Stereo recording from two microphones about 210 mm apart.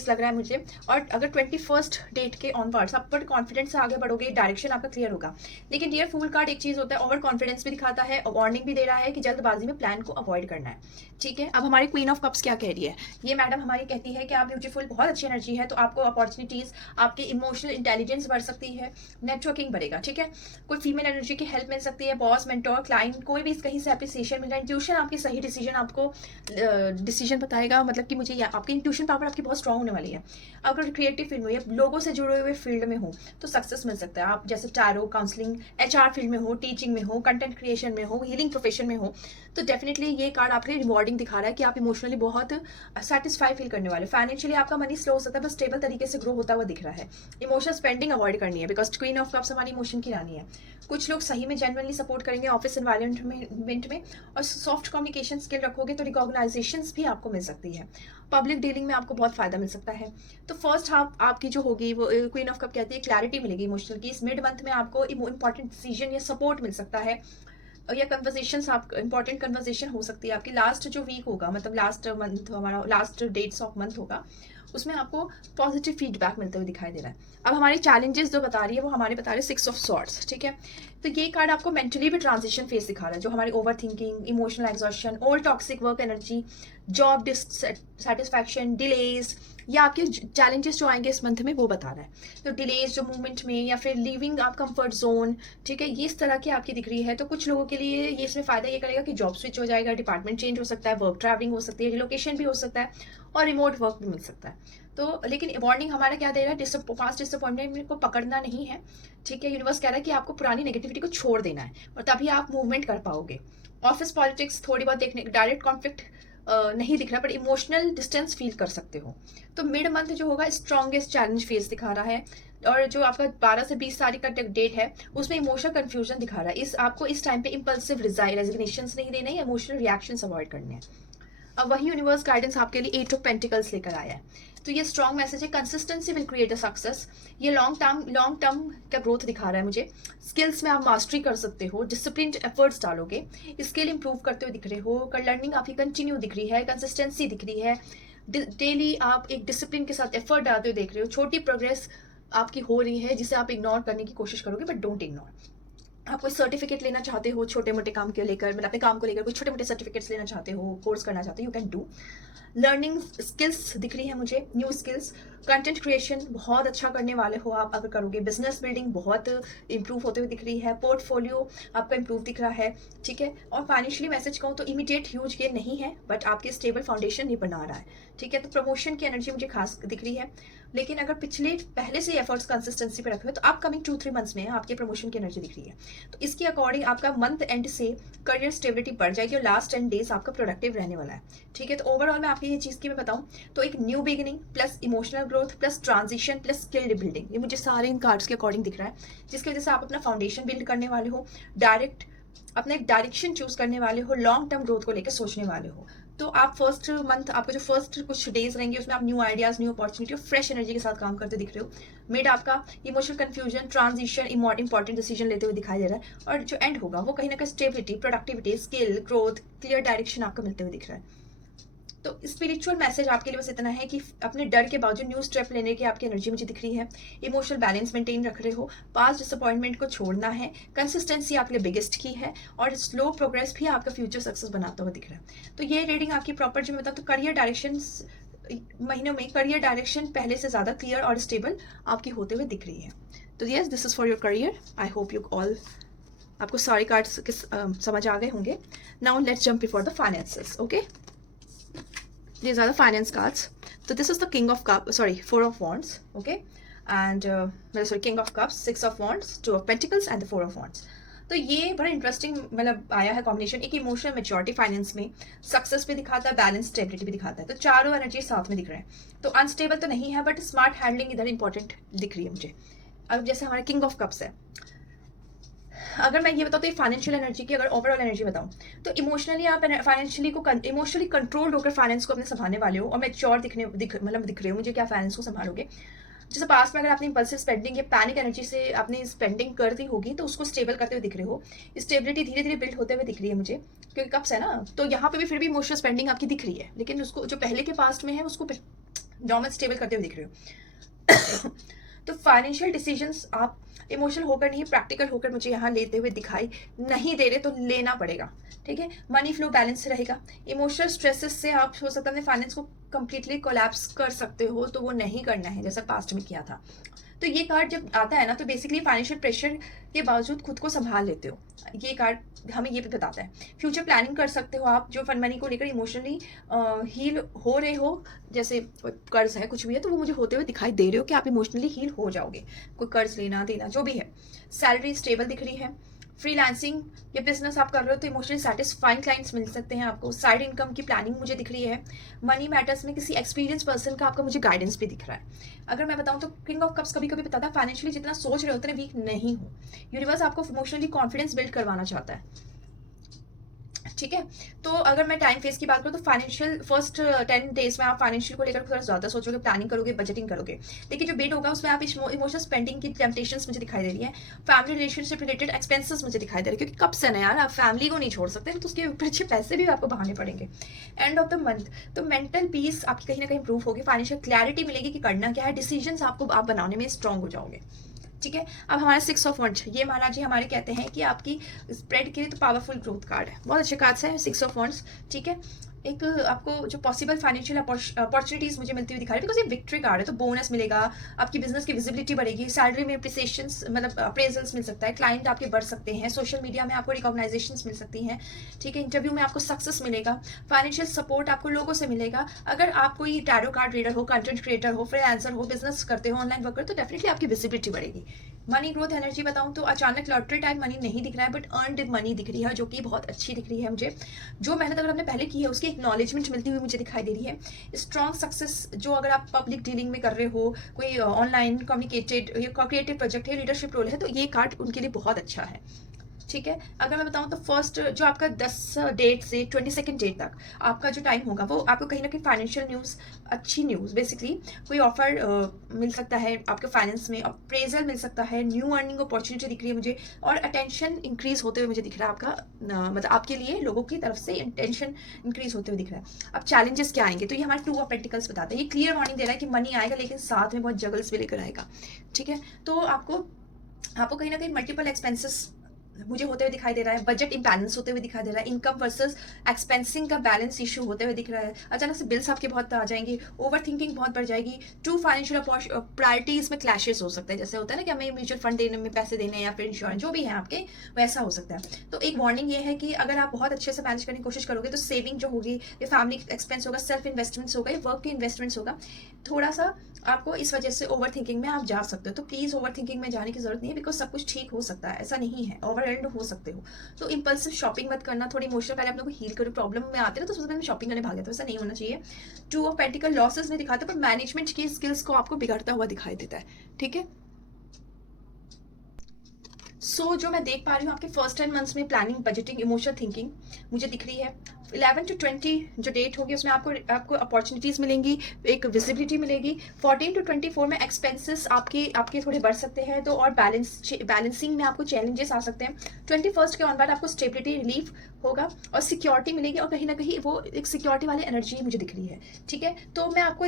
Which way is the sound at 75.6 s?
55° left (ahead or behind).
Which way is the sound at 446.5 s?
55° left (ahead or behind).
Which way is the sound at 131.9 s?
55° left (ahead or behind).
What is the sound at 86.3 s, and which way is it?
A woman's voice, 45° left (ahead or behind).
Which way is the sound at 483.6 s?
55° left (ahead or behind).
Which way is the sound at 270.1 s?
60° left (ahead or behind).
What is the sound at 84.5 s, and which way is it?
Speech, 55° left (ahead or behind).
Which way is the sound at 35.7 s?
55° left (ahead or behind).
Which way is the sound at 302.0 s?
50° left (ahead or behind).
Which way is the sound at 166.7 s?
55° left (ahead or behind).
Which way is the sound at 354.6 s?
55° left (ahead or behind).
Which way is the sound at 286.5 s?
50° left (ahead or behind).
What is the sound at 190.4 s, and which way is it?
A woman's voice, 50° left (ahead or behind).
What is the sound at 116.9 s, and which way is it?
Speech, 50° left (ahead or behind).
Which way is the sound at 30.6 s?
55° left (ahead or behind).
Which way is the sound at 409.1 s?
55° left (ahead or behind).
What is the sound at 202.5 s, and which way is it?
A woman's voice, 55° left (ahead or behind).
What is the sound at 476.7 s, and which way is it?
A woman's voice, 50° left (ahead or behind).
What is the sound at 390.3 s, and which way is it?
A woman's voice, 50° left (ahead or behind).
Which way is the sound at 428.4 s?
55° left (ahead or behind).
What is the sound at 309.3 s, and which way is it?
A woman's voice, 45° left (ahead or behind).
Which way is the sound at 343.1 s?
50° left (ahead or behind).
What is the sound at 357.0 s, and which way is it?
A woman's voice, 55° left (ahead or behind).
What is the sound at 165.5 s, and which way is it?
Speech, 55° left (ahead or behind).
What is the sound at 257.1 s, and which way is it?
A woman's voice, 55° left (ahead or behind).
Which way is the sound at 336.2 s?
55° left (ahead or behind).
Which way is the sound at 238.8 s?
50° left (ahead or behind).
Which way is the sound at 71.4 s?
55° left (ahead or behind).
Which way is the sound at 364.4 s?
55° left (ahead or behind).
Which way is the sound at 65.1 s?
50° left (ahead or behind).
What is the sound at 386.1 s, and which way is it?
A woman's voice, 55° left (ahead or behind).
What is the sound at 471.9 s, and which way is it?
A woman's voice, 50° left (ahead or behind).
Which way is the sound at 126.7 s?
55° left (ahead or behind).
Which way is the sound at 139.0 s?
60° left (ahead or behind).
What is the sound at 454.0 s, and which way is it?
A woman's voice, 45° left (ahead or behind).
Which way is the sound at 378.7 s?
55° left (ahead or behind).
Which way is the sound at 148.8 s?
55° left (ahead or behind).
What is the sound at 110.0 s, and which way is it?
Speech, 55° left (ahead or behind).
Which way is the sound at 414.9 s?
50° left (ahead or behind).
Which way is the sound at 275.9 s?
55° left (ahead or behind).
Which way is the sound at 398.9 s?
55° left (ahead or behind).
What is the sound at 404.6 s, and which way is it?
A woman's voice, 50° left (ahead or behind).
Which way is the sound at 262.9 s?
55° left (ahead or behind).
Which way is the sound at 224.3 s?
50° left (ahead or behind).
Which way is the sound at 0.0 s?
55° left (ahead or behind).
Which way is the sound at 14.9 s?
55° left (ahead or behind).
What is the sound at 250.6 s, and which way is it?
A woman's voice, 60° left (ahead or behind).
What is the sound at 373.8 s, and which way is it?
A woman's voice, 55° left (ahead or behind).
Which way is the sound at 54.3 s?
50° left (ahead or behind).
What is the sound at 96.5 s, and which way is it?
Speech, 55° left (ahead or behind).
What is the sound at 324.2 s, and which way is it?
A woman's voice, 40° left (ahead or behind).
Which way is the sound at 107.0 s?
55° left (ahead or behind).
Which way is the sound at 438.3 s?
55° left (ahead or behind).